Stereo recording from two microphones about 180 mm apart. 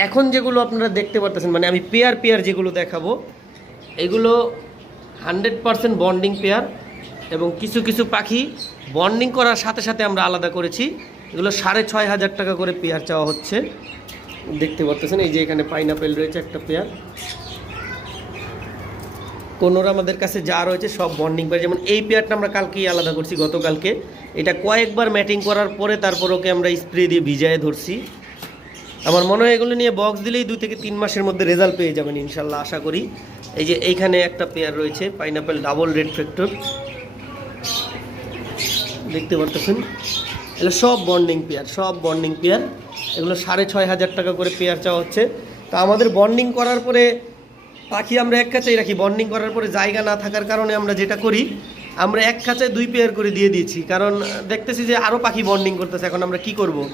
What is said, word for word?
এখন যেগুলো আপনারা দেখতে পাচ্ছেন মানে আমি পেয়ার পেয়ার যেগুলো দেখাবো এগুলো হান্ড্রেড পারসেন্ট বন্ডিং পেয়ার এবং কিছু কিছু পাখি বন্ডিং করার সাথে সাথে আমরা আলাদা করেছি। এগুলো সাড়ে ছয় হাজার টাকা করে পেয়ার চাওয়া হচ্ছে। দেখতে পাচ্ছেন এই যে এখানে পাইনাপেল রয়েছে একটা পেয়ার। কোনোর আমাদের কাছে যা রয়েছে সব বন্ডিং পেয়ার। যেমন এই পেয়ারটা আমরা কালকেই আলাদা করছি, গতকালকে। এটা কয়েকবার ম্যাটিং করার পরে তারপর ওকে আমরা স্প্রে দিয়ে ভিজায়ে ধরছি। আমার মনে হয় এগুলো নিয়ে বক্স দিলেই দুই থেকে তিন মাসের মধ্যে রেজাল্ট পেয়ে যাবেন ইনশাল্লাহ, আশা করি। এই যে এইখানে একটা পেয়ার রয়েছে পাইনাপেল ডাবল রেড ফ্যাক্টর, দেখতে পাচ্ছেন। এগুলো সব বন্ডিং পেয়ার, সব বন্ডিং পেয়ার। এগুলো সাড়ে ছয় হাজার টাকা করে পেয়ার চাওয়া হচ্ছে। তো আমাদের বন্ডিং করার পরে পাখি আমরা এক খাঁচাই রাখি। বন্ডিং করার পরে জায়গা না থাকার কারণে আমরা যেটা করি, আমরা এক খাঁচায় দুই পেয়ার করে দিয়ে দিয়েছি, কারণ দেখতেছি যে আরও পাখি বন্ডিং করতেছে। এখন আমরা কি করব?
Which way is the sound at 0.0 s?
20° left (ahead or behind).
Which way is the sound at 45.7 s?
20° left (ahead or behind).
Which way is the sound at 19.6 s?
25° right (ahead or behind).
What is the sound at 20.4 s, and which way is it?
A man's voice, 15° left (ahead or behind).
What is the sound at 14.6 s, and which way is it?
Speech, 20° right (ahead or behind).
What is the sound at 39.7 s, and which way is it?
Speech, 15° right (ahead or behind).